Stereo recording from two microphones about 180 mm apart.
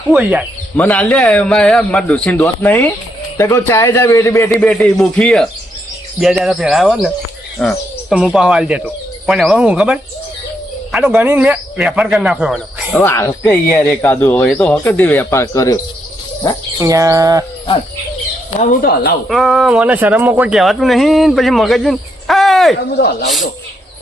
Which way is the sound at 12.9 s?
15° left (ahead or behind).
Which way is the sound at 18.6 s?
50° left (ahead or behind).